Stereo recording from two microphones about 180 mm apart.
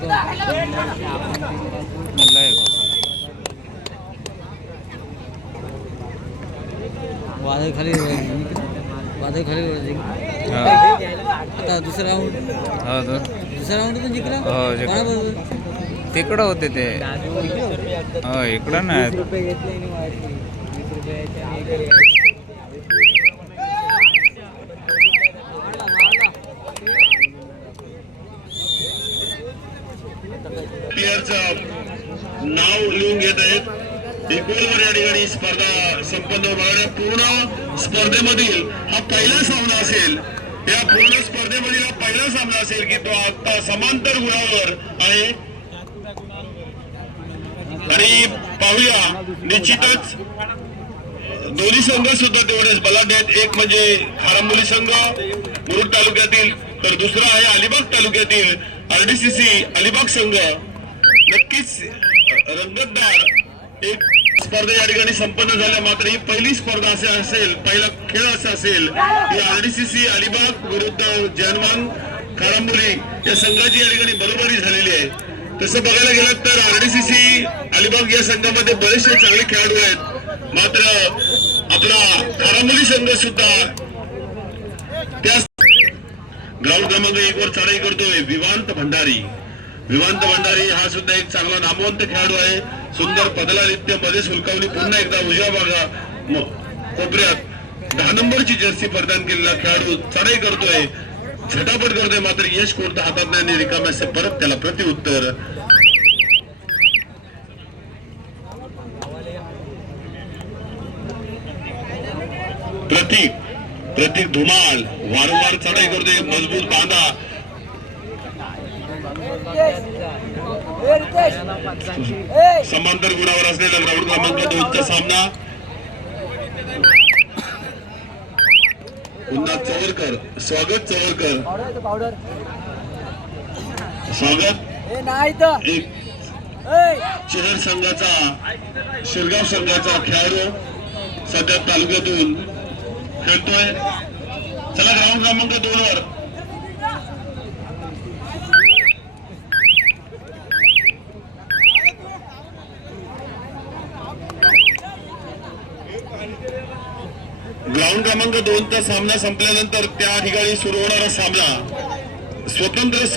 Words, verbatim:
वादळ खाली वादळ खाली आता दुसरा राऊंड दुसरा राऊंड पण जिंकला तिकडं होते ते हो इकडं नाही नाव लिहून घेत आहेत एकूणवर या ठिकाणी स्पर्धा संपन्न होणार पूर्ण स्पर्धेमधील हा पहिला सामना असेल या पूर्ण स्पर्धेमधील हा पहिला सामना असेल की तो आता समांतर गुणावर आहे आणि पाहूया निश्चितच दोन्ही संघ सुद्धा तेवढेच बलाढ्य आहेत. एक म्हणजे खारंबोली संघ मुरुड तालुक्यातील तर दुसरा आहे अलिबाग तालुक्यातील आरडीसीसी अलिबाग संघ. नक्कीच रंगतदार एक स्पर्धा या ठिकाणी संपन्न झाल्या मात्र ही पहिली स्पर्धा असे असेल पहिला खेळ असा असेल की आरडीसीसी अलिबाग विरुद्ध जानवान खारंबोली या संघाची या ठिकाणी बरोबरी झालेली आहे. तसं बघायला गेलं तर आरडीसीसी अलिबाग या संघामध्ये बरेचसे चांगले खेळाडू आहेत मात्र आपला खारंबोली संघ सुद्धा त्या ग्राउंड क्रमांक एक वर चढाई करतोय. विवांत भंडारी विवांत भंडारी हा सुद्धा एक चांगला नामवंत खेळाडू आहे. सुंदर पदलालित्य मध्ये सुलकावणी पुन्हा एकदा उजव्या भागा कोपऱ्यात दहा नंबरची जर्सी परिधान केलेला खेळाडू चढाई करतोय झटापट करतोय मात्र यश कोणतं हातात नाही रिकाम्याचे परत त्याला प्रतिउत्तर. प्रतीक प्रतीक धुमाळ वारंवार चढाई करतोय मजबूत बांधा समांतर गुणावर असलेला ग्राउंड क्रमांक दोनचा सामना पुन्हा चवरकर स्वागत चवरकर स्वागत एक शहर संघाचा शिरगाव संघाचा खेळाडू सध्या तालुक्यातून खेळतोय. चला ग्राउंड क्रमांक दोन वर ग्राउंड क्रमांक दोन चा सामना संपल्यानंतर त्या ठिकाणी सुरू होणारा सामना स्वतंत्र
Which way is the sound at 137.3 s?
60° right (ahead or behind).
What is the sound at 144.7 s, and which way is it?
A man's voice, 55° right (ahead or behind).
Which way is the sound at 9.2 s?
75° left (ahead or behind).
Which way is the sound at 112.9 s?
40° right (ahead or behind).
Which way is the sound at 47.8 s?
45° right (ahead or behind).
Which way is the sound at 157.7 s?
50° right (ahead or behind).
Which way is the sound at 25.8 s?
50° left (ahead or behind).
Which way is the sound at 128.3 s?
45° left (ahead or behind).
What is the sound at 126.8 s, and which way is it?
Alarm, 50° left (ahead or behind).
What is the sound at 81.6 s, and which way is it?
A man's voice, 55° right (ahead or behind).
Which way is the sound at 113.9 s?
45° right (ahead or behind).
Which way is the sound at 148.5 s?
30° left (ahead or behind).